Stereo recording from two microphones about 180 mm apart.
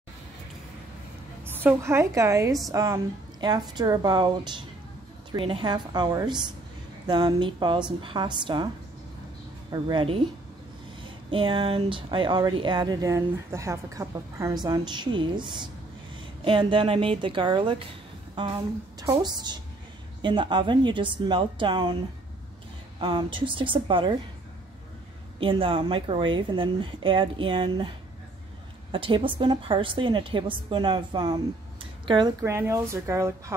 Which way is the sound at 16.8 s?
30° right (ahead or behind).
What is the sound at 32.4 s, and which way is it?
Speech, 15° right (ahead or behind).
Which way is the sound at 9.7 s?
25° right (ahead or behind).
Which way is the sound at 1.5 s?
10° right (ahead or behind).